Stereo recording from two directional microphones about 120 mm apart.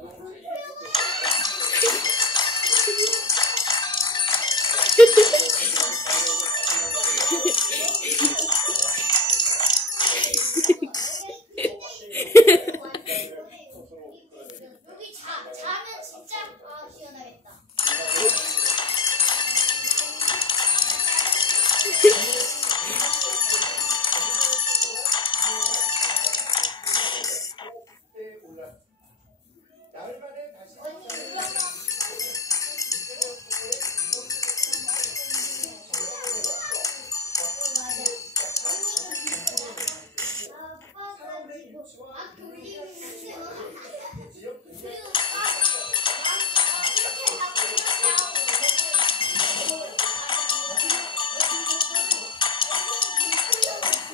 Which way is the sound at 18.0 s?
45° left (ahead or behind).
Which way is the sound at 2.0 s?
45° left (ahead or behind).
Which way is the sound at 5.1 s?
40° left (ahead or behind).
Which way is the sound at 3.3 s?
40° left (ahead or behind).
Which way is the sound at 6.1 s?
45° left (ahead or behind).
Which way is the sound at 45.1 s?
40° left (ahead or behind).